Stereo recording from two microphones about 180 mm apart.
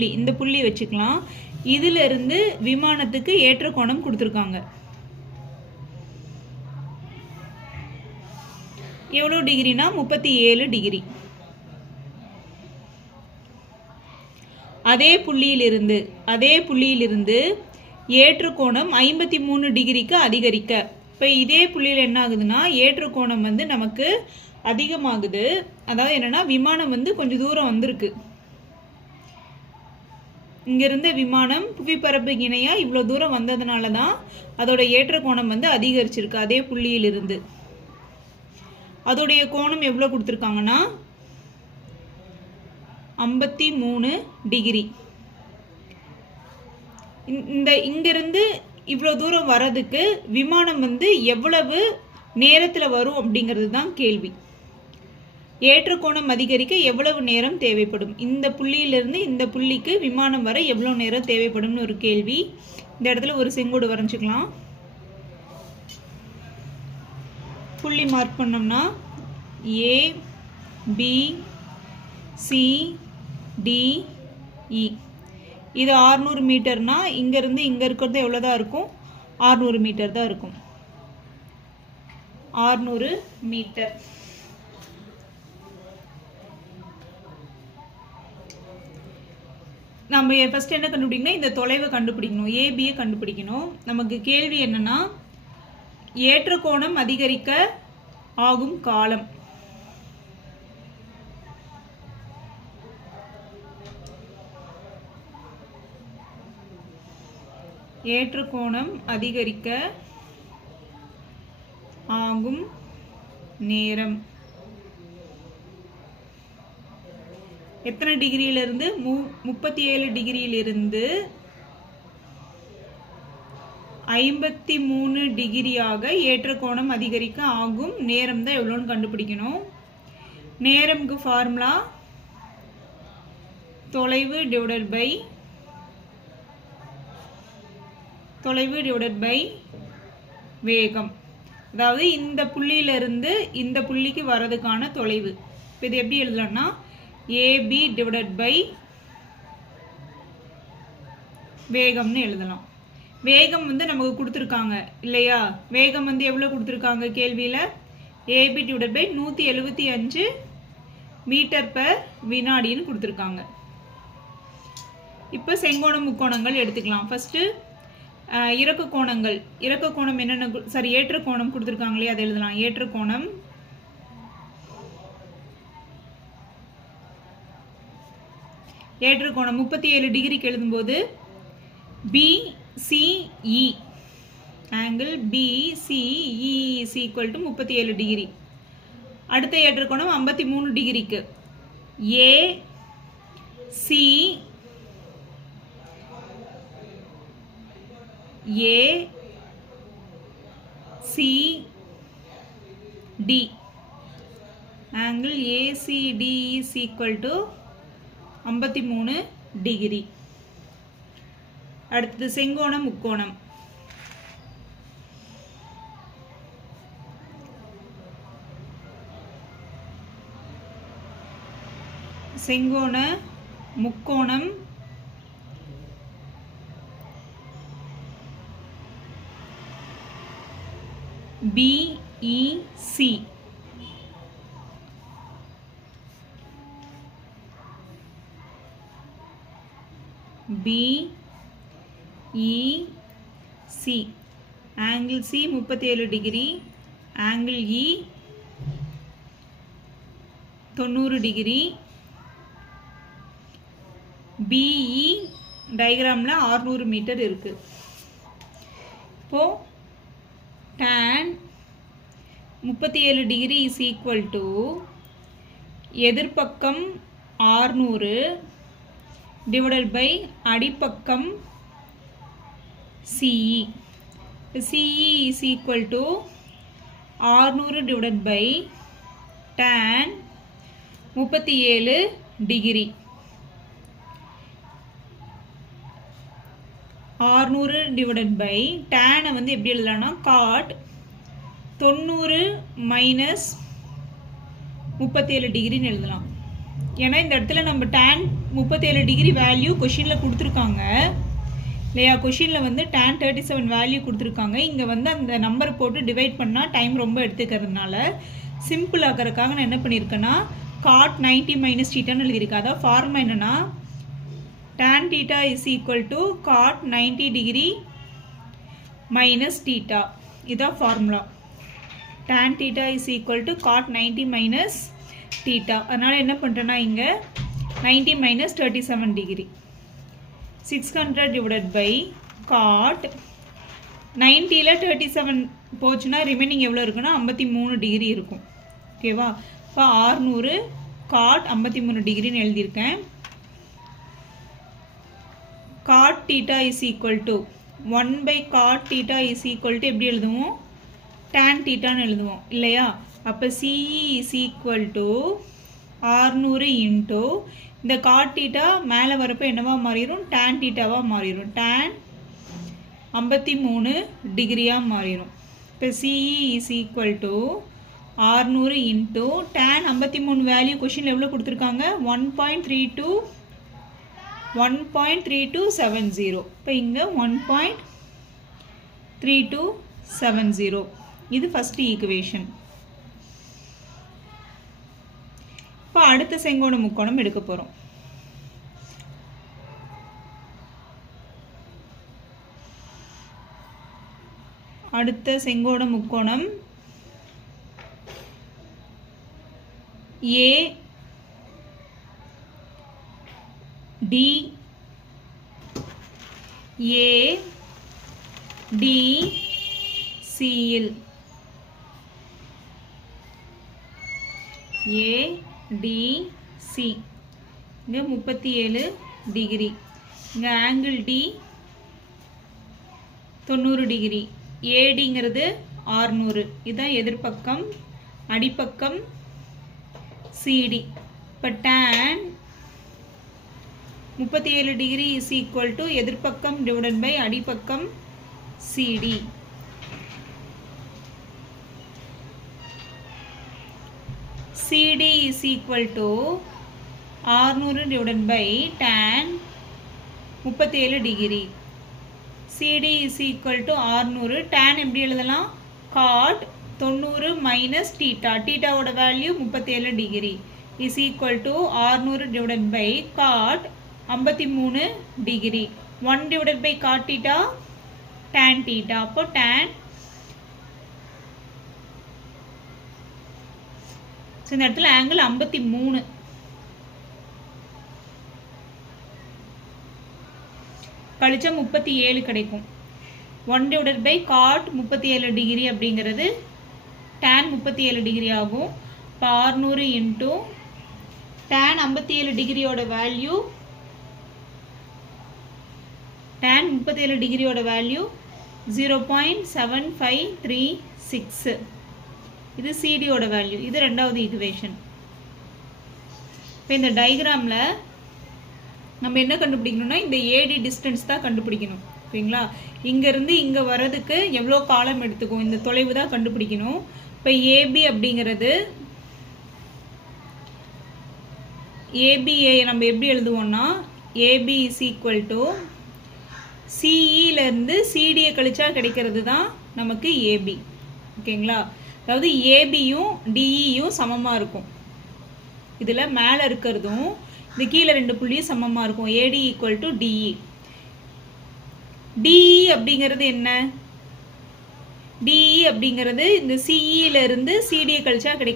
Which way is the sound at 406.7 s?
50° right (ahead or behind).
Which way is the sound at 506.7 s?
50° right (ahead or behind).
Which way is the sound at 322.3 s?
50° right (ahead or behind).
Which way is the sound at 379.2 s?
55° right (ahead or behind).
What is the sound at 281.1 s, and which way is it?
A woman's voice, 50° right (ahead or behind).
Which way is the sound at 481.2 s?
55° right (ahead or behind).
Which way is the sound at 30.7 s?
45° right (ahead or behind).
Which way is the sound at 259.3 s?
60° right (ahead or behind).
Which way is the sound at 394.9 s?
50° right (ahead or behind).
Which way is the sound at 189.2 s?
55° right (ahead or behind).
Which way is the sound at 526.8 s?
50° right (ahead or behind).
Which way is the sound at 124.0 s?
50° right (ahead or behind).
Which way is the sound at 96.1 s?
55° right (ahead or behind).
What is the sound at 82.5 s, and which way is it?
A woman's voice, 45° right (ahead or behind).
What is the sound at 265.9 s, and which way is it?
A woman's voice, 50° right (ahead or behind).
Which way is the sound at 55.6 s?
45° right (ahead or behind).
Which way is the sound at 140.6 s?
50° right (ahead or behind).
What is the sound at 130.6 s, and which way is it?
Speech, 50° right (ahead or behind).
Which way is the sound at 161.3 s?
50° right (ahead or behind).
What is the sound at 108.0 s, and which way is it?
A woman's voice, 50° right (ahead or behind).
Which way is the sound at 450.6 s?
50° right (ahead or behind).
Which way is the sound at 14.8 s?
50° right (ahead or behind).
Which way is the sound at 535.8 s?
50° right (ahead or behind).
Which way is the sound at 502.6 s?
55° right (ahead or behind).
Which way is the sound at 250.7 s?
55° right (ahead or behind).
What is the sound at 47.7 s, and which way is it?
A woman's voice, 45° right (ahead or behind).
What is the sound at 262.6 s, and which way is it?
A woman's voice, 50° right (ahead or behind).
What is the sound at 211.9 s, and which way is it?
A woman's voice, 55° right (ahead or behind).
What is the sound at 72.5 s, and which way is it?
A woman's voice, 45° right (ahead or behind).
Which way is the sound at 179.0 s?
50° right (ahead or behind).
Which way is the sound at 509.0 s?
50° right (ahead or behind).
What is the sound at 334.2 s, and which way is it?
A woman's voice, 50° right (ahead or behind).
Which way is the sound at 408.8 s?
55° right (ahead or behind).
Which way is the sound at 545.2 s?
50° right (ahead or behind).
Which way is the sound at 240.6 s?
55° right (ahead or behind).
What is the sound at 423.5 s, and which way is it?
A woman's voice, 50° right (ahead or behind).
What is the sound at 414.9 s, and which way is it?
A woman's voice, 55° right (ahead or behind).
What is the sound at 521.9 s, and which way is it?
A woman's voice, 50° right (ahead or behind).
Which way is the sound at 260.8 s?
55° right (ahead or behind).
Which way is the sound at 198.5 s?
55° right (ahead or behind).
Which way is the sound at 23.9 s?
50° right (ahead or behind).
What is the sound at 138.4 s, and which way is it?
Speech, 50° right (ahead or behind).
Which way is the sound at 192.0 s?
55° right (ahead or behind).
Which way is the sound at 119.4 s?
50° right (ahead or behind).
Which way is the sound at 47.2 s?
45° right (ahead or behind).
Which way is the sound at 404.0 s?
50° right (ahead or behind).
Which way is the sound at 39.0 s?
50° right (ahead or behind).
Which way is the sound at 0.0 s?
50° right (ahead or behind).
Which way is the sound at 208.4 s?
50° right (ahead or behind).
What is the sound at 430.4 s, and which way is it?
A woman's voice, 55° right (ahead or behind).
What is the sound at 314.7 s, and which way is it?
A woman's voice, 55° right (ahead or behind).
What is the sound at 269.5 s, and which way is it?
A woman's voice, 50° right (ahead or behind).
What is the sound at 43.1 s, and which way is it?
A woman's voice, 45° right (ahead or behind).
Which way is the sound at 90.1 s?
50° right (ahead or behind).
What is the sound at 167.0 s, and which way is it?
A woman's voice, 50° right (ahead or behind).